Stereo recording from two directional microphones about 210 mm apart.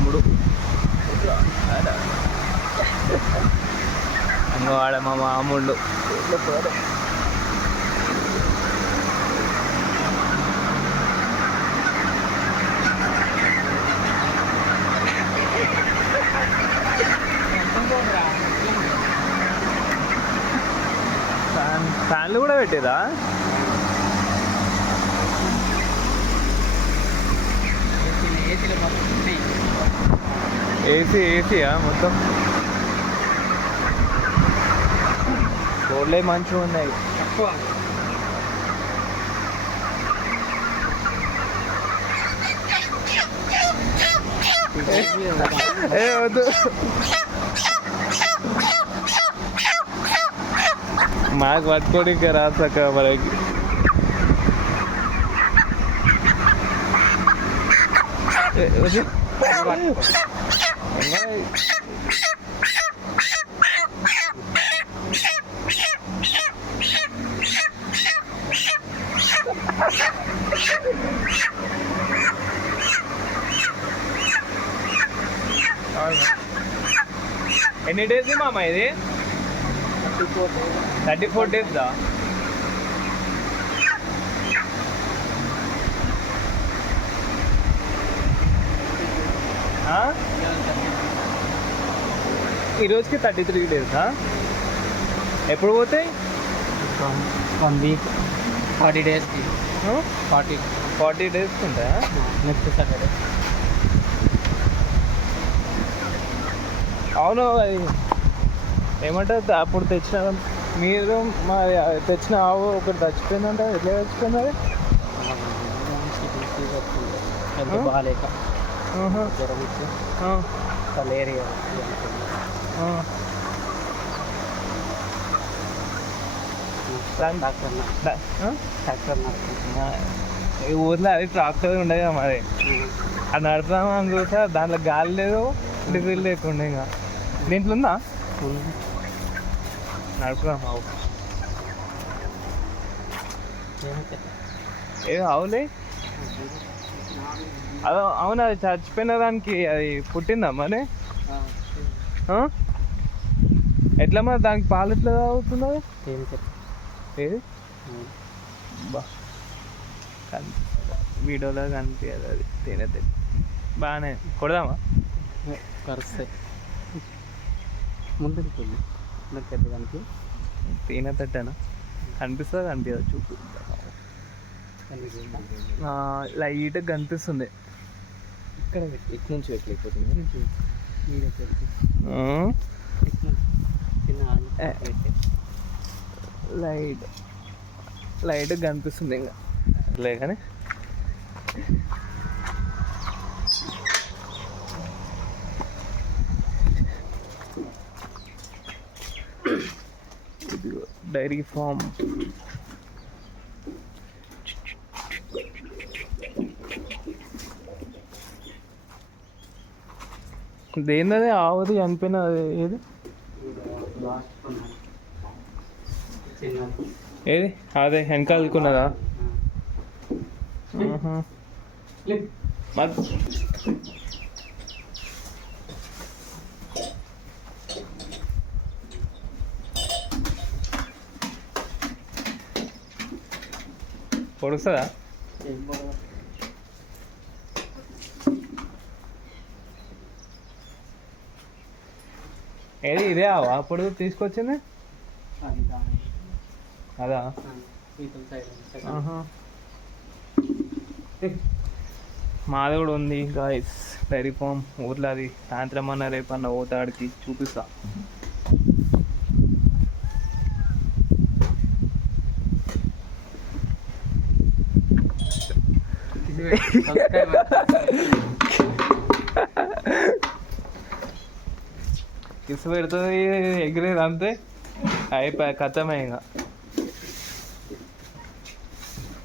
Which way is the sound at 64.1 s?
55° left (ahead or behind).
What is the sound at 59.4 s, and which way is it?
Speech, 15° left (ahead or behind).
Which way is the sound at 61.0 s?
45° left (ahead or behind).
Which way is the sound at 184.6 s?
10° left (ahead or behind).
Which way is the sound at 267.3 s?
20° left (ahead or behind).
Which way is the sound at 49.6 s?
5° right (ahead or behind).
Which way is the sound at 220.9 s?
10° left (ahead or behind).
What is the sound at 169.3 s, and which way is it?
Speech, 15° left (ahead or behind).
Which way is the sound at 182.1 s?
Centre (ahead or behind).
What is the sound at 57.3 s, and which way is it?
Goose, 20° right (ahead or behind).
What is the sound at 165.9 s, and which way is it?
Speech, 25° left (ahead or behind).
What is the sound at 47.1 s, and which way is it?
Goose, centre (ahead or behind).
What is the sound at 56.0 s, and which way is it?
Fowl, 30° right (ahead or behind).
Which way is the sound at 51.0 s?
15° right (ahead or behind).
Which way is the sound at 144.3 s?
55° right (ahead or behind).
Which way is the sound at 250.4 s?
30° left (ahead or behind).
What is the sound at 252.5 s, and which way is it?
Speech, centre (ahead or behind).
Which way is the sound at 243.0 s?
15° right (ahead or behind).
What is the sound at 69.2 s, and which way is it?
Vehicle, 15° left (ahead or behind).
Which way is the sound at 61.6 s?
50° left (ahead or behind).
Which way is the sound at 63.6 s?
35° left (ahead or behind).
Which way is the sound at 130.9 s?
5° left (ahead or behind).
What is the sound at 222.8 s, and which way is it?
Speech, 30° right (ahead or behind).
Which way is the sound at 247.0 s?
10° right (ahead or behind).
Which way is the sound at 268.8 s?
10° left (ahead or behind).